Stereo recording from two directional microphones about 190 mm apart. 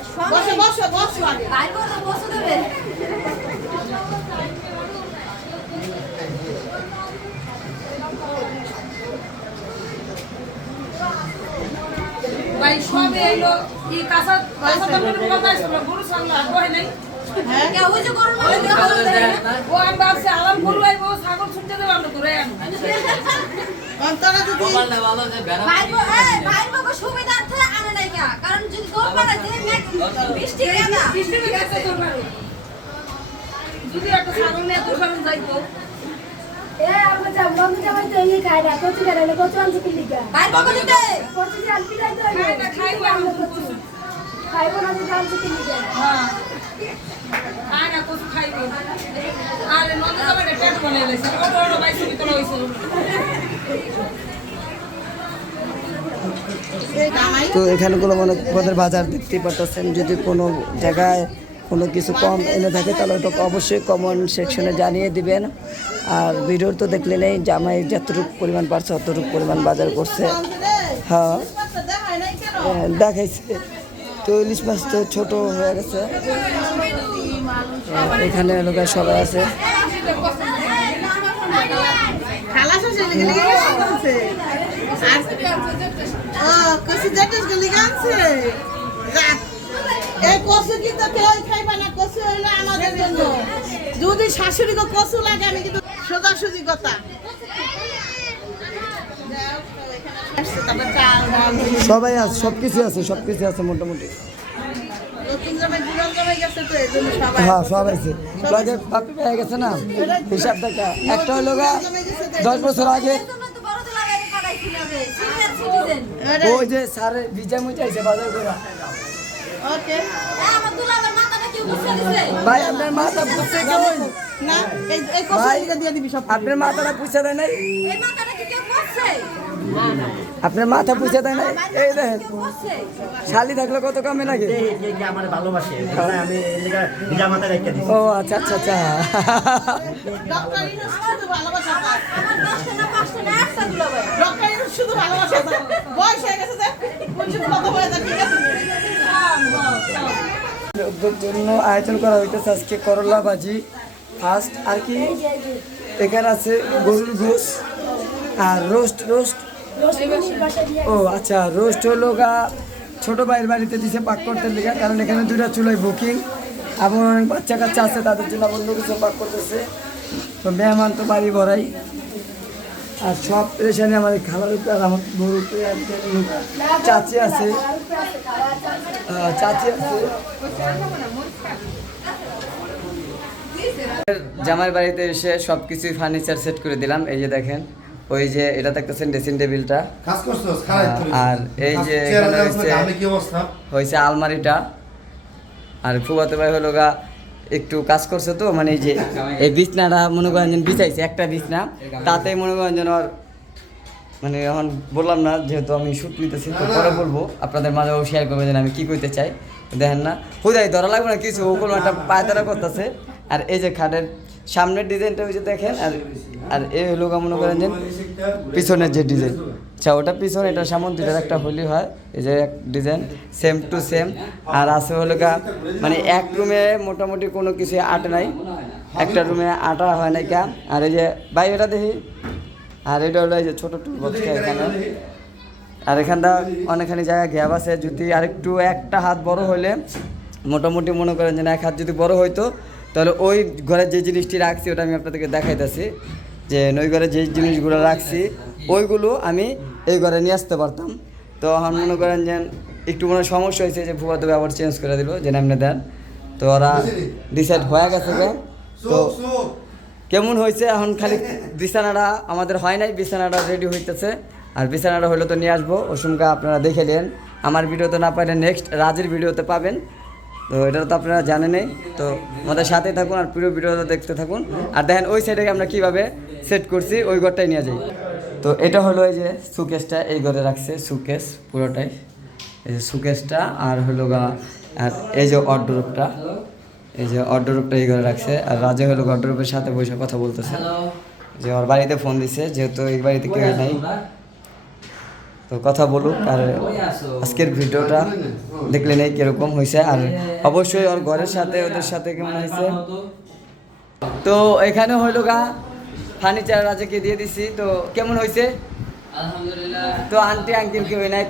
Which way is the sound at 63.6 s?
5° right (ahead or behind).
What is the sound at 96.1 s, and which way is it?
Speech, 10° left (ahead or behind).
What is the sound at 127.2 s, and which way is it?
Speech, 15° right (ahead or behind).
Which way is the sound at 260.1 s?
10° right (ahead or behind).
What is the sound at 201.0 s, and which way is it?
A man's voice, 10° right (ahead or behind).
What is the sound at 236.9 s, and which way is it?
A man's voice, 10° right (ahead or behind).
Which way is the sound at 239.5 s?
Centre (ahead or behind).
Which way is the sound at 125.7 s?
20° left (ahead or behind).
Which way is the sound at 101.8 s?
5° right (ahead or behind).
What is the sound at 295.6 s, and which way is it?
A man's voice, 15° right (ahead or behind).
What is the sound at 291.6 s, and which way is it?
Speech, centre (ahead or behind).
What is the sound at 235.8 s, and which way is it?
Speech, 10° right (ahead or behind).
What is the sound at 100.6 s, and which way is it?
Speech, 55° left (ahead or behind).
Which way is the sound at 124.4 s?
35° left (ahead or behind).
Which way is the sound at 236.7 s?
5° left (ahead or behind).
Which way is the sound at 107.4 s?
10° right (ahead or behind).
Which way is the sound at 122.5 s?
5° right (ahead or behind).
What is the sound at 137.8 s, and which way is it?
Speech, 5° right (ahead or behind).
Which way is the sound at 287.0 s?
Centre (ahead or behind).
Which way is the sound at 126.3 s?
5° right (ahead or behind).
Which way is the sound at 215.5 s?
Centre (ahead or behind).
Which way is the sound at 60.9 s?
Centre (ahead or behind).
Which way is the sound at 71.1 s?
10° right (ahead or behind).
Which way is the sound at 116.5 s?
5° right (ahead or behind).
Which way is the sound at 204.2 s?
Centre (ahead or behind).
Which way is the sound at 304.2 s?
5° right (ahead or behind).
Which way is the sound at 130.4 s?
15° right (ahead or behind).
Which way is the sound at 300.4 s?
10° right (ahead or behind).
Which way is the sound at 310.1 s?
10° right (ahead or behind).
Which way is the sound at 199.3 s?
30° right (ahead or behind).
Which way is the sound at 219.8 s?
10° right (ahead or behind).